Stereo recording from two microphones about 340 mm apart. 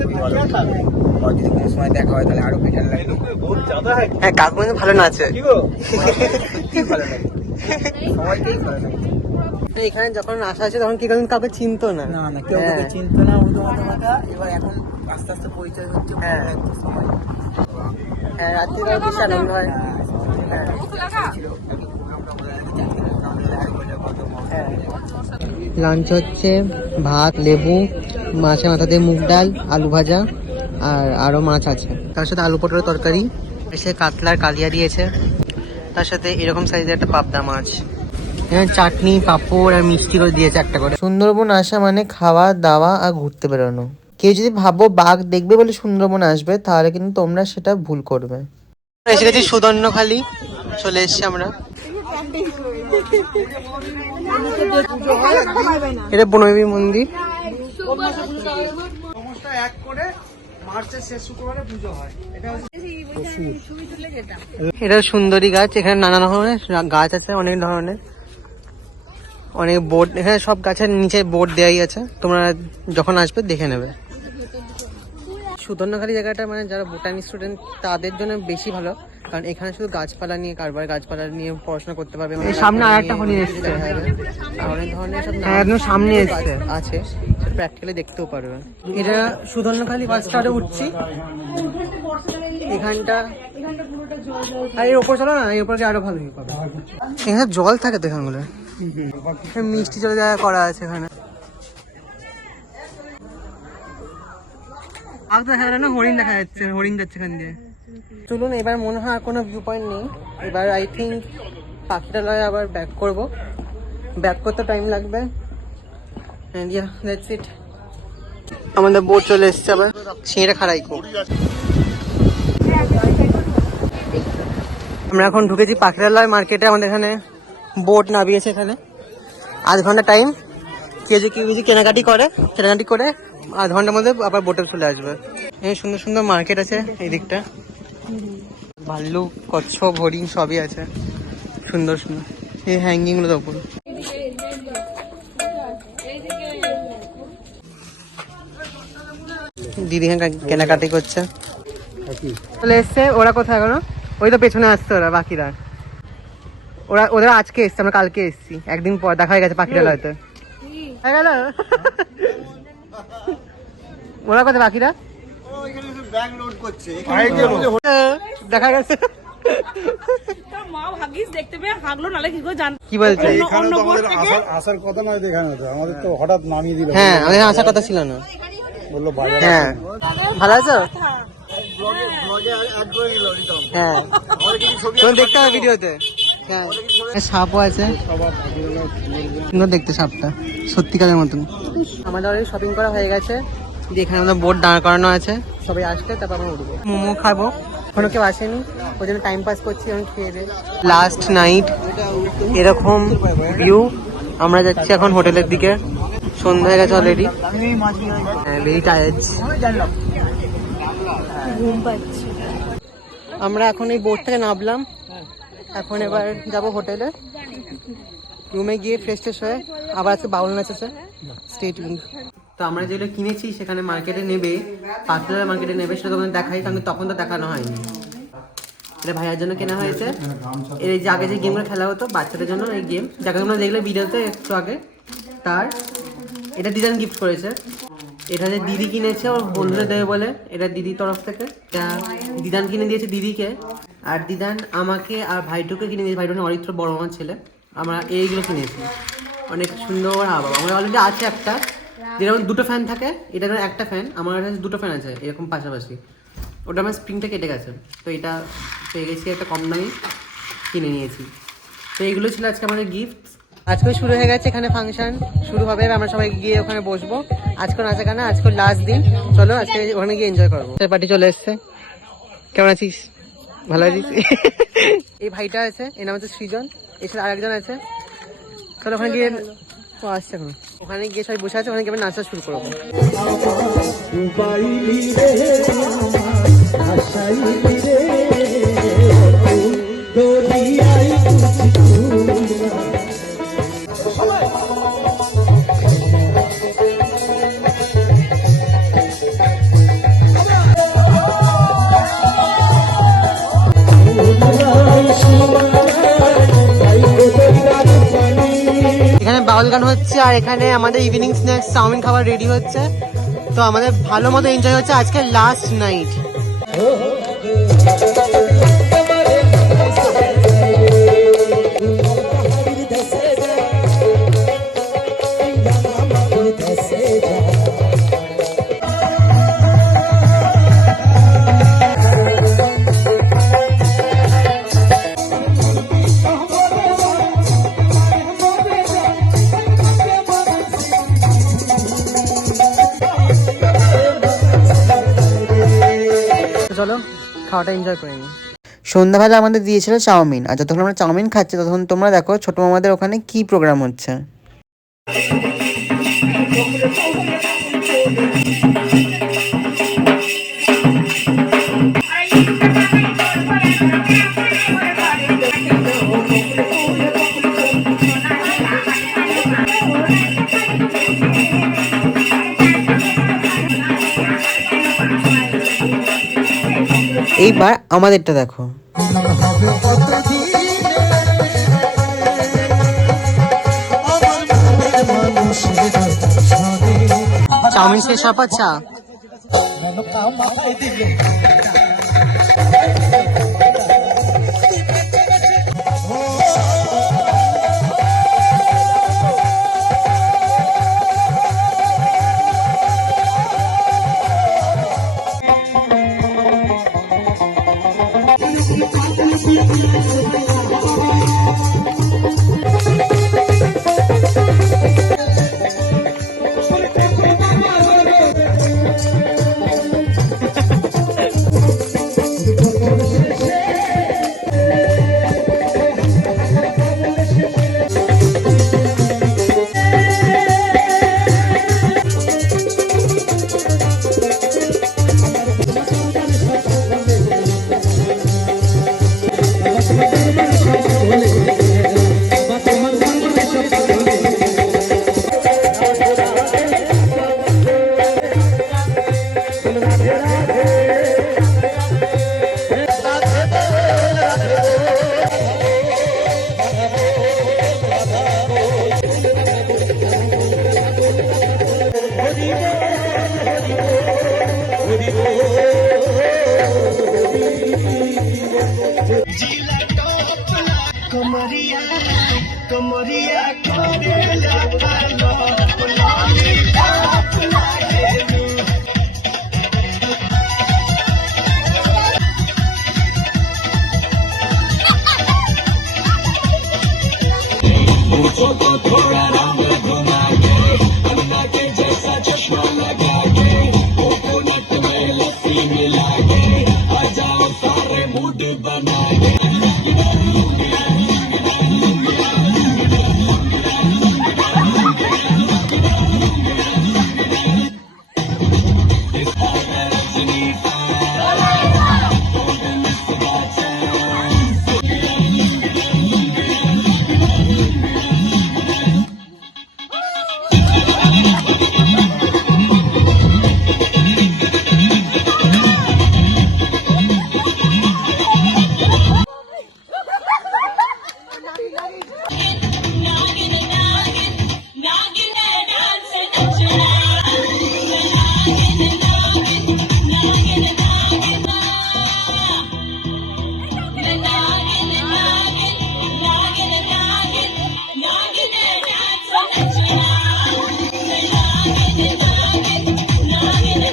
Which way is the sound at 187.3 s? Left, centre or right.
Centre.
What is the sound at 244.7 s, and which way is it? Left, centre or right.
Speech, centre.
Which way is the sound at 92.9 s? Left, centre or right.
Centre.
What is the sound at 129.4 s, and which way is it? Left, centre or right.
A man's voice, centre.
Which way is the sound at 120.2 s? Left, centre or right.
Centre.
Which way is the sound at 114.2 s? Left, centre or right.
Centre.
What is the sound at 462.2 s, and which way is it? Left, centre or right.
Music, centre.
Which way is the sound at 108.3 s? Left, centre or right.
Centre.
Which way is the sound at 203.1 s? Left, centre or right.
Left.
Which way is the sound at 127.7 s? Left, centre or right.
Centre.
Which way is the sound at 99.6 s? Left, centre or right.
Centre.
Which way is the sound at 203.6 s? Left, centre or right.
Centre.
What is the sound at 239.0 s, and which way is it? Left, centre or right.
Speech, centre.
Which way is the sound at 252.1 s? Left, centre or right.
Centre.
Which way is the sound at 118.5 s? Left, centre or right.
Centre.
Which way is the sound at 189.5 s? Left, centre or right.
Centre.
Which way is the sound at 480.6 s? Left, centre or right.
Left.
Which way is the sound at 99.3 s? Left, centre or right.
Left.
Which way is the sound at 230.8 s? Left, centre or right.
Centre.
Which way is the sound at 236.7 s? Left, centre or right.
Centre.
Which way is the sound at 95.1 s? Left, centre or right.
Centre.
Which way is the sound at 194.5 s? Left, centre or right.
Centre.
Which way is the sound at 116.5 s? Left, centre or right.
Centre.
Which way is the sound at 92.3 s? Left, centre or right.
Centre.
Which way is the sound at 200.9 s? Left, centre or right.
Centre.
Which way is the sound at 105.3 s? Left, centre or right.
Centre.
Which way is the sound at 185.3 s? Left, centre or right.
Left.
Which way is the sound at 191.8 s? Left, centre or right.
Centre.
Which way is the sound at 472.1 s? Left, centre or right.
Left.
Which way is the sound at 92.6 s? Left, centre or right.
Centre.